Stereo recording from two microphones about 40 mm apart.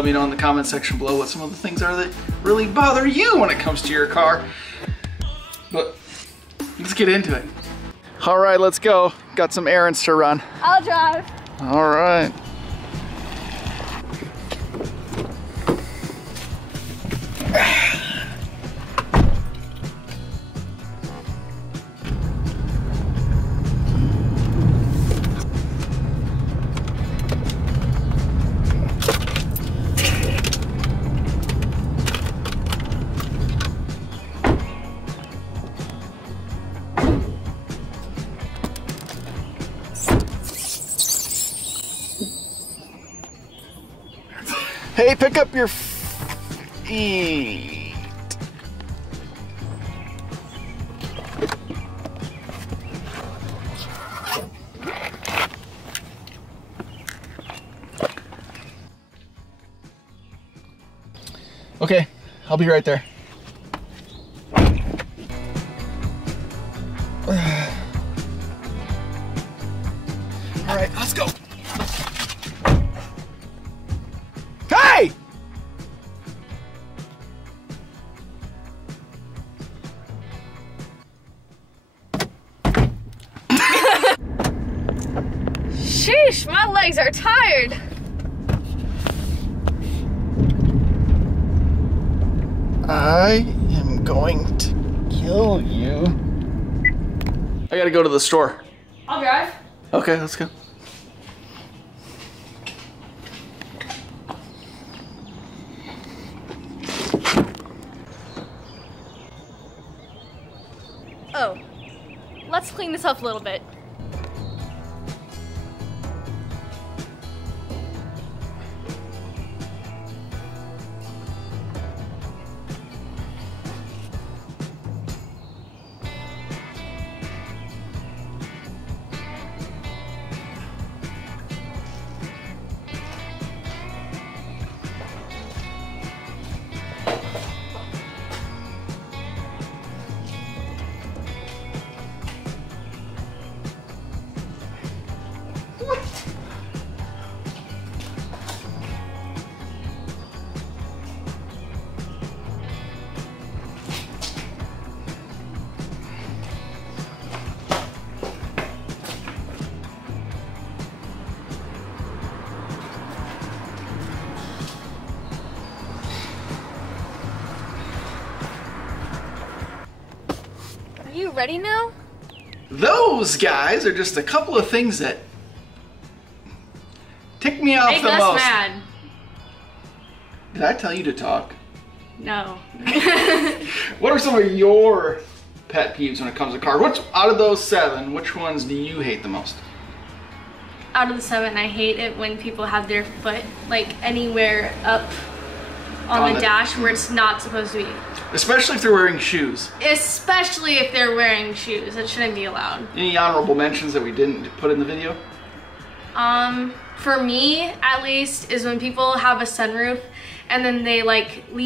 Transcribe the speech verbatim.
Let me know in the comment section below what some of the things are that really bother you when it comes to your car. But let's get into it. All right, let's go. Got some errands to run. I'll drive. All right. Hey, pick up your feet. Okay, I'll be right there. All right, let's go. Hey! Sheesh, my legs are tired. I am going to kill you. I gotta go to the store. I'll drive. Okay, let's go. Oh, let's clean this up a little bit. Are you ready now? Those guys are just a couple of things that tick me off the most. Make us mad. Did I tell you to talk? No. What are some of your pet peeves when it comes to cars? Which out of those seven, which ones do you hate the most? Out of the seven, I hate it when people have their foot like anywhere up on, on the, the dash where it's not supposed to be. Especially if they're wearing shoes. Especially if they're wearing shoes. That shouldn't be allowed. Any honorable mentions that we didn't put in the video? Um, for me, at least, is when people have a sunroof and then they like leave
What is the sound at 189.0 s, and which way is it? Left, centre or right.
Speech, centre.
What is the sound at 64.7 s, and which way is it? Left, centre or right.
Vehicle, centre.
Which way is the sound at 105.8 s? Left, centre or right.
Centre.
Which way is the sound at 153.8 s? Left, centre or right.
Centre.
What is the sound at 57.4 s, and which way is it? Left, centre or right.
Biting, right.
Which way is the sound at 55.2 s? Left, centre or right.
Centre.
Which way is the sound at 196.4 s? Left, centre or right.
Centre.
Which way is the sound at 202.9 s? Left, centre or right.
Centre.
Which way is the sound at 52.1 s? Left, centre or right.
Centre.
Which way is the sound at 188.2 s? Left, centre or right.
Centre.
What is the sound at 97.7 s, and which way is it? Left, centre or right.
A woman's voice, centre.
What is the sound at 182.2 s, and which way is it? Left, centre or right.
Speech, centre.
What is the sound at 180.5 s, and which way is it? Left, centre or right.
Speech, centre.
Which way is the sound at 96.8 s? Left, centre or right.
Centre.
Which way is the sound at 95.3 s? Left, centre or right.
Centre.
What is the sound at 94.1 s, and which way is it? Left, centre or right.
Vehicle, centre.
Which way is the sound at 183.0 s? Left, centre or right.
Centre.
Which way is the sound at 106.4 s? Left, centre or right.
Centre.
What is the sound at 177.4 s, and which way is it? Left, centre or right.
Music, centre.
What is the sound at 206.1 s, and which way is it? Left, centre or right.
A woman's voice, centre.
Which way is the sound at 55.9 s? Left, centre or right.
Left.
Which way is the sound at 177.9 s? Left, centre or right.
Centre.